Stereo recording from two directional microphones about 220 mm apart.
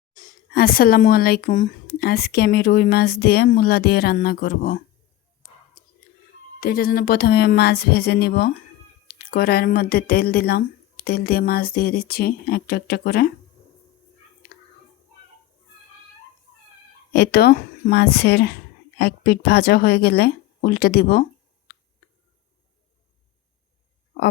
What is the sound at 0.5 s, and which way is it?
A woman's voice, 40° left (ahead or behind).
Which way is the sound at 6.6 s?
40° left (ahead or behind).